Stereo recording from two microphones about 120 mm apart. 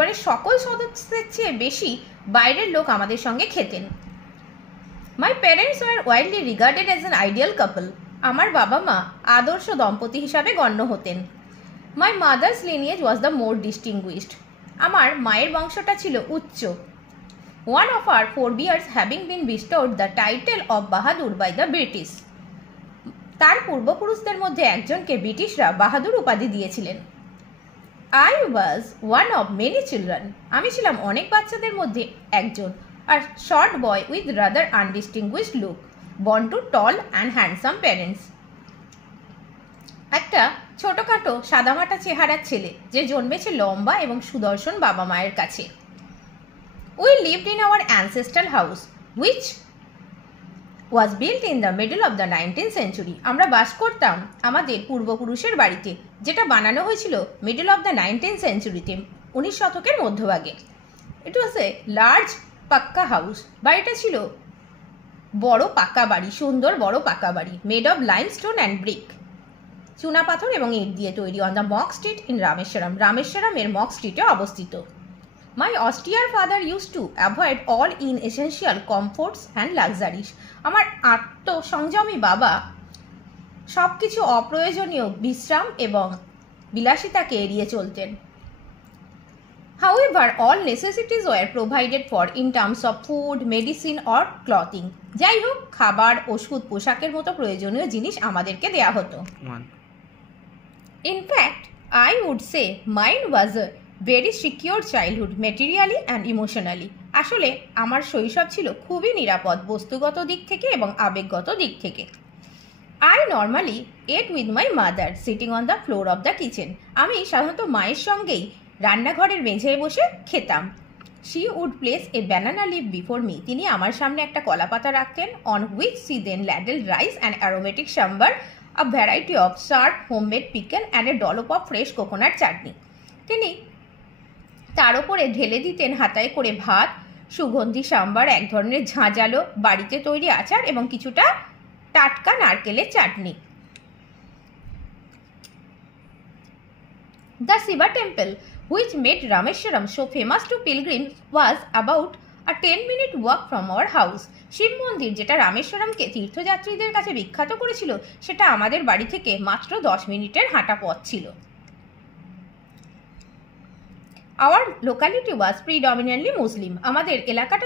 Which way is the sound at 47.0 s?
35° left (ahead or behind).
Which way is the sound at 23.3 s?
30° left (ahead or behind).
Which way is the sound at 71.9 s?
35° left (ahead or behind).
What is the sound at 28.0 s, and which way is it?
A woman's voice, 35° left (ahead or behind).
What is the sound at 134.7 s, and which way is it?
A woman's voice, 35° left (ahead or behind).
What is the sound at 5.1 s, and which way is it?
A woman's voice, 30° left (ahead or behind).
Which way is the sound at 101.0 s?
40° left (ahead or behind).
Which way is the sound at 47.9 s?
35° left (ahead or behind).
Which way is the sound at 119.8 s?
40° left (ahead or behind).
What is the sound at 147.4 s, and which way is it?
A woman's voice, 35° left (ahead or behind).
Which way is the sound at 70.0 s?
35° left (ahead or behind).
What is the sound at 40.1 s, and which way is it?
A woman's voice, 30° left (ahead or behind).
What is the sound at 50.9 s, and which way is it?
A woman's voice, 30° left (ahead or behind).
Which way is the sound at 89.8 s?
30° left (ahead or behind).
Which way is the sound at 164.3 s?
40° left (ahead or behind).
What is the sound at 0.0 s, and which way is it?
A woman's voice, 30° left (ahead or behind).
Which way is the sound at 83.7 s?
35° left (ahead or behind).